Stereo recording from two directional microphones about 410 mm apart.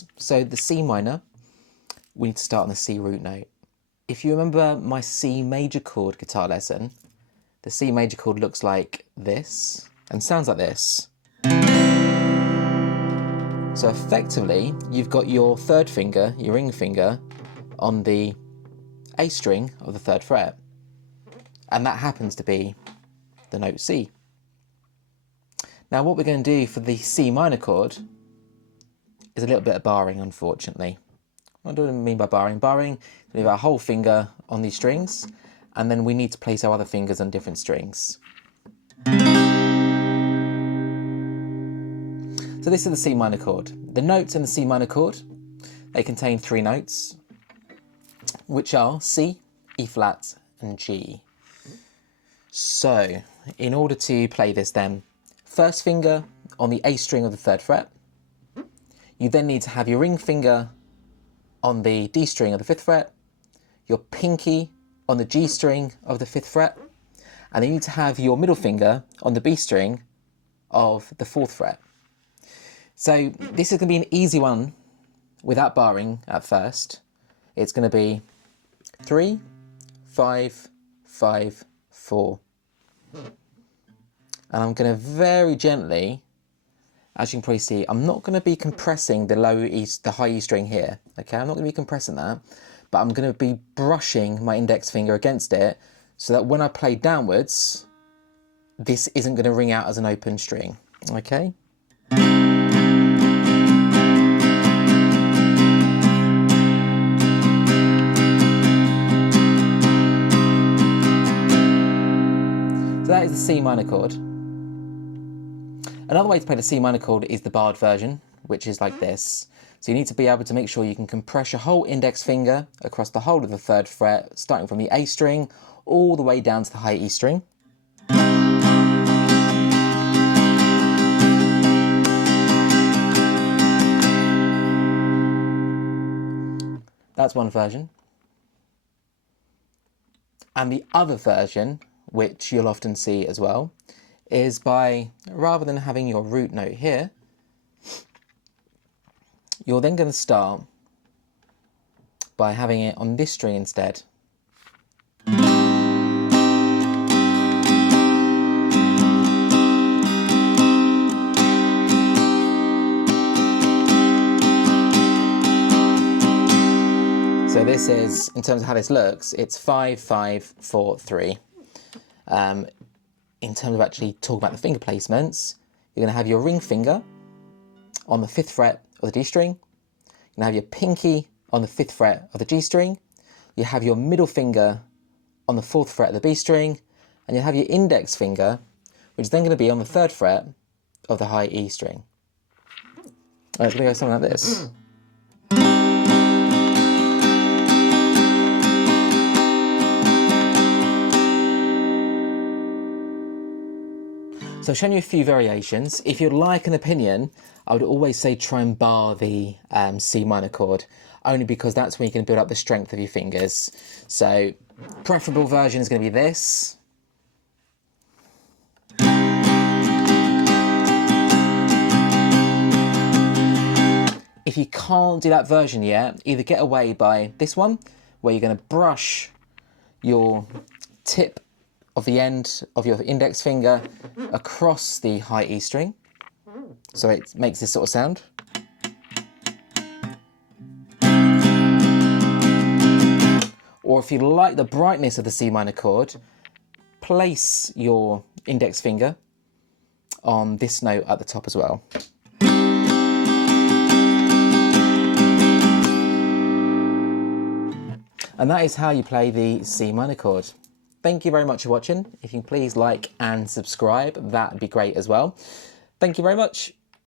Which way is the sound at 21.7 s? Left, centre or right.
Left.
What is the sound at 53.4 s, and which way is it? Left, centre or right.
Speech, left.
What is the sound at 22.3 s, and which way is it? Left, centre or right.
Speech, left.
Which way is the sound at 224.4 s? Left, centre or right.
Left.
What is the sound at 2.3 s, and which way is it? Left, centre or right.
Speech, left.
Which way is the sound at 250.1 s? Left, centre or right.
Left.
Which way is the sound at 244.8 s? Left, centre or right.
Left.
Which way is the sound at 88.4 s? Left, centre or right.
Left.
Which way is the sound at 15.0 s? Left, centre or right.
Left.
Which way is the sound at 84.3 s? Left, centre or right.
Left.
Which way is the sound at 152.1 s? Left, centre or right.
Left.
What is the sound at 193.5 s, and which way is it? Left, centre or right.
Speech, left.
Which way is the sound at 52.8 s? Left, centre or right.
Left.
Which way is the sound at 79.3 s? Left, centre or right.
Left.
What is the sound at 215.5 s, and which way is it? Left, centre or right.
Speech, left.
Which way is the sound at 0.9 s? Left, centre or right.
Left.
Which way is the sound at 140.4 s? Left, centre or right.
Left.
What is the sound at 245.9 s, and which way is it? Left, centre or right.
Speech, left.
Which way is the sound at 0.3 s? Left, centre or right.
Left.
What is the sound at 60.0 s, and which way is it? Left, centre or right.
Speech, left.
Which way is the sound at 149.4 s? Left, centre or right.
Left.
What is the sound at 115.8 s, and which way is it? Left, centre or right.
Speech, left.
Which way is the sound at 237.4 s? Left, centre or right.
Left.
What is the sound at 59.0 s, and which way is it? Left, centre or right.
Speech, left.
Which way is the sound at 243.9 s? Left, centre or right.
Left.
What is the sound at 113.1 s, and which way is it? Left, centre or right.
Speech, left.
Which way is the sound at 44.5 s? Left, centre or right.
Left.